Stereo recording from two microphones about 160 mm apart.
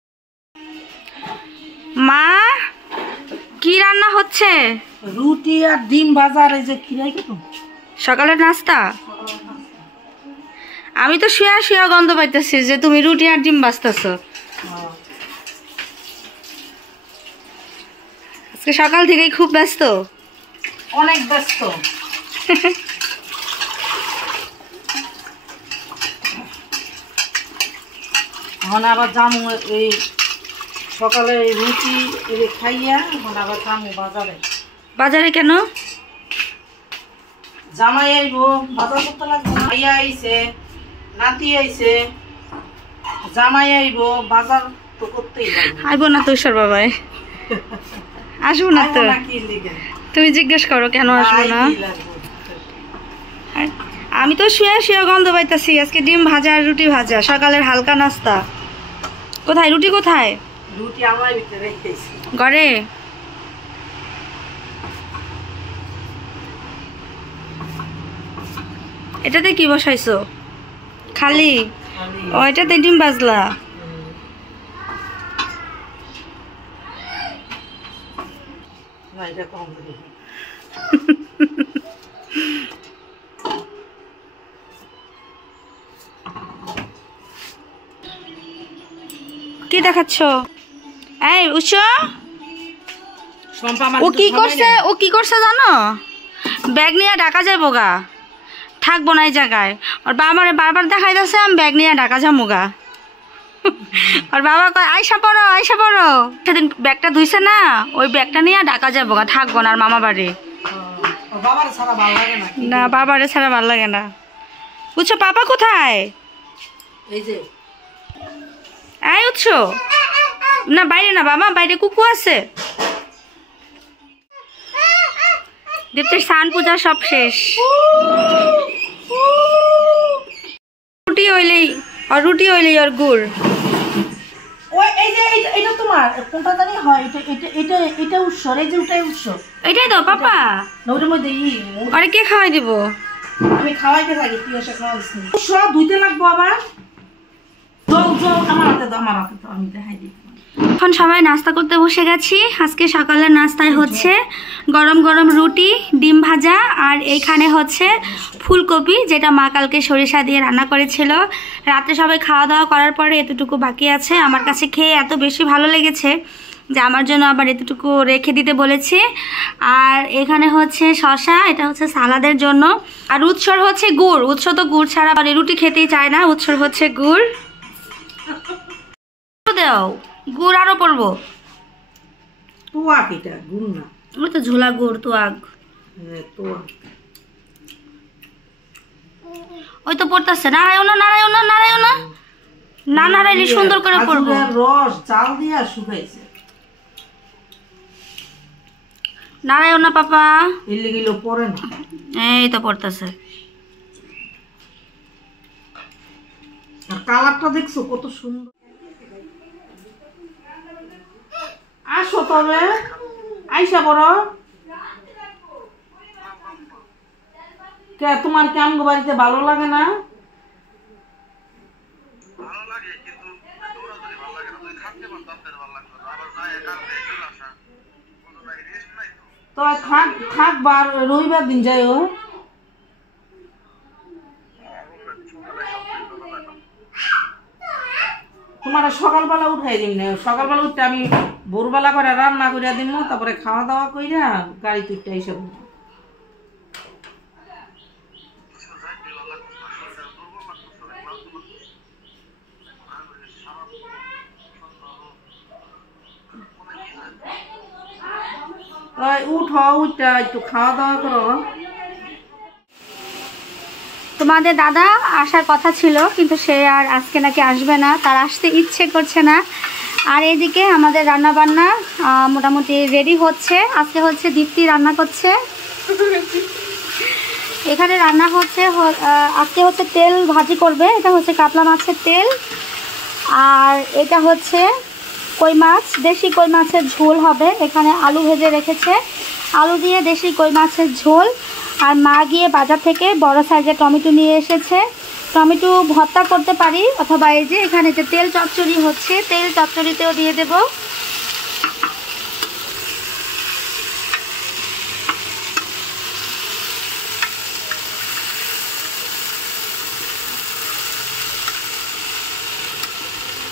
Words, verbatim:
মা কি রান্না হচ্ছে? রুটি আর ডিম ভাজা আর এই যে খিরাই খাবো সকালের নাস্তা। আমি তো শুয়া শুয়া গন্ধ পাইতেছি যে তুমি রুটি আর ডিম ভাজতেছো। আজকে সকাল থেকেই খুব ব্যস্ত, অনেক ব্যস্ত। এখন আবার জামু এই সকালে রুটি খাইয়া এখন আবার জামু বাজারে। বাজারে কেন? জামাই আইব, বাজার করতে লাগবে। ভাইয়া আইছে, নাতি আইছে, জামাই আইব, বাজার তো করতেই আইব না। তুষার বাবাই আসবো না তো? তুমি জিজ্ঞেস করো কেন আসবো না। আমি তো শুয়ে শুয়ে গন্ধ পাইতেছি। আজকে ডিম ভাজা আর রুটি ভাজা, সকালের হালকা নাস্তা। কোথায় রুটি? কোথায় রুটি? আমার ভিতরে রেখেছি ঘরে। এটাতে কি বসাইছো? খালি? ও এটাতে ডিম ভাজলা। কি দেখাচ্ছ? এই উষা, ও কি করছে? ও কি করছে জানো? ব্যাগ নিয়ে ঢাকা যাবো গা, থাকবো না এই জায়গায়। ওর বাবারে বারবার দেখাই যাচ্ছে আমি ব্যাগ নিয়ে ঢাকা যাবো গা। ওর বাবা কয় আইসা পড়ো আইসা পড়ো। সেদিন ব্যাগটা ধুইছে না, ওই ব্যাগটা নিয়ে ঢাকা যাবো গা, থাকবো না আর মামা বাড়ি। না বাবারে ছাড়া ভালো লাগে না। বুঝছো পাপা কোথায়? এই যে এই উৎস না, বাইরে না বাবা, বাইরে কুকু আছে। দীপ্তির স্নান পূজা সব শেষ। রুটি হইলেই আর রুটি হইলেই আর গুড়। ওই এই যে এটা তোমার কোনটা জানি হয়? এটা এটা এটা এটা উৎসর, এই যে ওটাই উৎসর। এটাই দাও পাপা। ওটার মধ্যে ই আরে কে খাওয়াই দিব? আমি খাওয়াইতে থাকি, তুই এসে খাওয়াইছিস। সব ধুইতে লাগবো আবার। জল জল আমার হাতে দাও, আমার হাতে দাও, আমি দেখাই দিই। এখন সবাই নাস্তা করতে বসে গেছি। আজকে সকালের নাস্তায় হচ্ছে গরম গরম রুটি, ডিম ভাজা, আর এইখানে হচ্ছে ফুলকপি, যেটা মা কালকে সরিষা দিয়ে রান্না করেছিল। রাতে সবাই খাওয়া দাওয়া করার পরে এতটুকু বাকি আছে। আমার কাছে খেয়ে এত বেশি ভালো লেগেছে যে আমার জন্য আবার এতটুকু রেখে দিতে বলেছি। আর এখানে হচ্ছে শসা, এটা হচ্ছে সালাদের জন্য। আর উৎসর হচ্ছে গুড়, উৎস তো গুড় ছাড়া মানে রুটি খেতেই চায় না, উৎসর হচ্ছে গুড়। দাও গুড় আরো পড়বো, তোয়াক এটা গুড় না, ওই তো ঝোলা গুড় তোয়াক, ওই তো পড়তেছে। নারায়ণ নারায়ণ নারায়ণ না নারায়ণ সুন্দর করে পড়বো। রস চাল দিয়া শুকাইছে নারায়ণ না পাপা, এলে গেল পড়ে না, এই তো পড়তেছে। আর কালারটা দেখছো কত সুন্দর। আসো তবে আইসা বড় কে, তোমার কি আমগো বাড়িতে ভালো লাগে না? ভালো লাগে কিন্তু দৌড়াদৌড়ি ভালো লাগে না, তুই থাকতে পারতাম তাদের ভালো লাগতো, আবার না একা বেশি আসা কোনো নাই রেস্ট নাই তো। তো থাক থাক বার রবিবার দিন যাইও। তোমার সকালবেলা উঠাই দিন না, সকালবেলা উঠতে আমি ভোরবেলা করে রান্না করে দিব, তারপরে খাওয়া দাওয়া কইরা গাড়ি তুইটা এসে বলবো। উঠো উঠটা একটু খাওয়া দাওয়া করো। তোমাদের দাদা আসার কথা ছিল কিন্তু সে আর আজকে নাকি আসবে না, তার আসতে ইচ্ছে করছে না। আর এইদিকে আমাদের রান্না বান্না মোটামুটি রেডি হচ্ছে। আজকে হচ্ছে দীপ্তি রান্না করছে, এখানে রান্না হচ্ছে আজকে হচ্ছে তেল ভাজি করবে, এটা হচ্ছে কাতলা মাছের তেল। আর এটা হচ্ছে কই মাছ, দেশি কই মাছের ঝোল হবে। এখানে আলু ভেজে রেখেছে, আলু দিয়ে দেশি কই মাছের ঝোল। আর মা গিয়ে বাজার থেকে বড় সাইজের টমেটো নিয়ে এসেছে, টমেটো ভর্তা করতে পারি, অথবা এই যে এখানে যে তেল চচ্চড়ি হচ্ছে, তেল চচ্চড়িতেও দিয়ে দেব।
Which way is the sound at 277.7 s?
5° left (ahead or behind).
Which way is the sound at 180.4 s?
Centre (ahead or behind).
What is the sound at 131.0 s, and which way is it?
Speech, 5° right (ahead or behind).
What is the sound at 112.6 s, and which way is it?
A woman's voice, 5° right (ahead or behind).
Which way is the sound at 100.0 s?
5° right (ahead or behind).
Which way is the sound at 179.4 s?
Centre (ahead or behind).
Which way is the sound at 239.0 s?
25° left (ahead or behind).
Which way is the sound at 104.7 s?
20° left (ahead or behind).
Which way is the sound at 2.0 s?
5° right (ahead or behind).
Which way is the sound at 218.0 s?
10° left (ahead or behind).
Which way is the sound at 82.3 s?
20° left (ahead or behind).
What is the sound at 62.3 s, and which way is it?
Speech, centre (ahead or behind).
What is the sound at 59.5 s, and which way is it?
Speech, 5° right (ahead or behind).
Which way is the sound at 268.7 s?
Centre (ahead or behind).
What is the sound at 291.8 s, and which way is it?
Speech, 10° left (ahead or behind).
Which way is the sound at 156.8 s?
5° right (ahead or behind).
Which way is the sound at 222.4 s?
5° left (ahead or behind).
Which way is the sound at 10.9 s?
5° left (ahead or behind).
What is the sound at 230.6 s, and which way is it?
Speech, 20° left (ahead or behind).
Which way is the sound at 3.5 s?
5° right (ahead or behind).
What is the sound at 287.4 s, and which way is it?
Speech, 5° left (ahead or behind).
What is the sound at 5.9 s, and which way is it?
A woman's voice, 40° left (ahead or behind).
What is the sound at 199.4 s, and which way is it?
Speech, centre (ahead or behind).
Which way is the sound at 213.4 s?
10° left (ahead or behind).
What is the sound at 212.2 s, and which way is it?
Speech, 10° left (ahead or behind).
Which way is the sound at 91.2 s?
5° right (ahead or behind).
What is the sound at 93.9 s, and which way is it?
A woman's voice, 15° left (ahead or behind).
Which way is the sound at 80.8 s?
10° left (ahead or behind).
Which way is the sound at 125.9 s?
10° left (ahead or behind).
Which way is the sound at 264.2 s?
Centre (ahead or behind).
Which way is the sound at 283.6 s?
15° left (ahead or behind).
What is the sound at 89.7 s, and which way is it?
A woman's voice, 15° left (ahead or behind).